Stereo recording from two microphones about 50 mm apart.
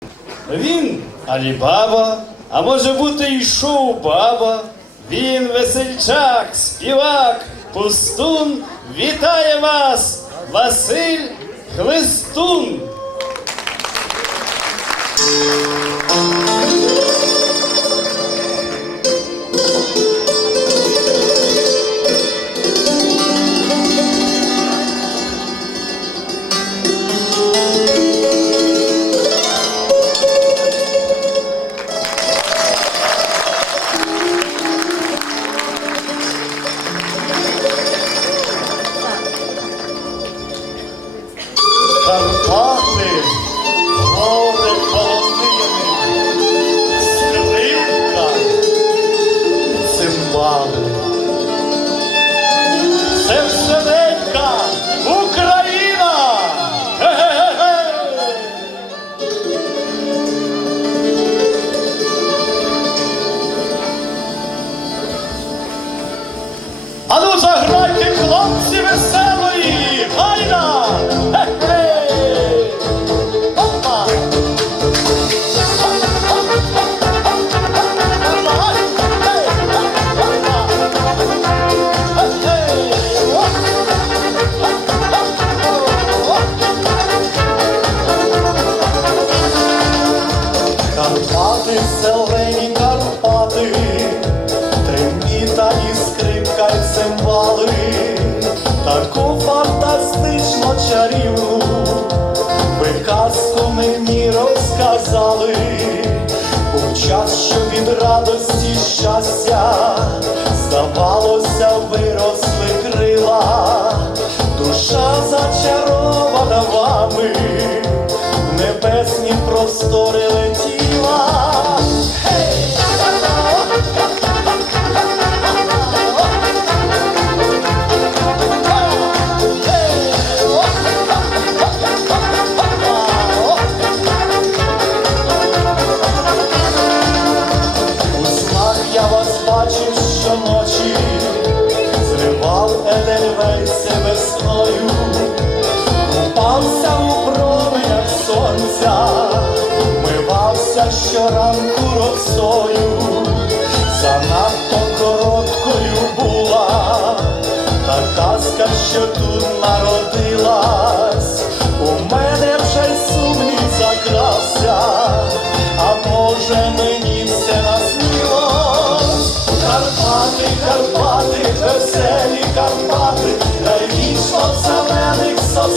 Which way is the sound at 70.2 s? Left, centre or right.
Centre.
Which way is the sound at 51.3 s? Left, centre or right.
Left.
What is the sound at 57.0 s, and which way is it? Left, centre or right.
Music, centre.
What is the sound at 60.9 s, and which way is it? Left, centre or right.
Music, centre.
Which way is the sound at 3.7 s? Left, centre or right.
Centre.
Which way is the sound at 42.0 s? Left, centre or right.
Centre.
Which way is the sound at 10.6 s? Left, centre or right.
Left.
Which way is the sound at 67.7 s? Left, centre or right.
Centre.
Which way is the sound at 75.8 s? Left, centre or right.
Centre.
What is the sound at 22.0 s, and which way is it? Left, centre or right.
Music, centre.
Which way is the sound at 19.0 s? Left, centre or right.
Centre.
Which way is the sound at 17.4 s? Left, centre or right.
Left.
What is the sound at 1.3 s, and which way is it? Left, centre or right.
A man's voice, centre.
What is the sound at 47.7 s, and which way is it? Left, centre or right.
Music, centre.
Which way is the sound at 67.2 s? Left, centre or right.
Centre.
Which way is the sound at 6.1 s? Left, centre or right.
Centre.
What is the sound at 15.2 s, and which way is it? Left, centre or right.
Music, left.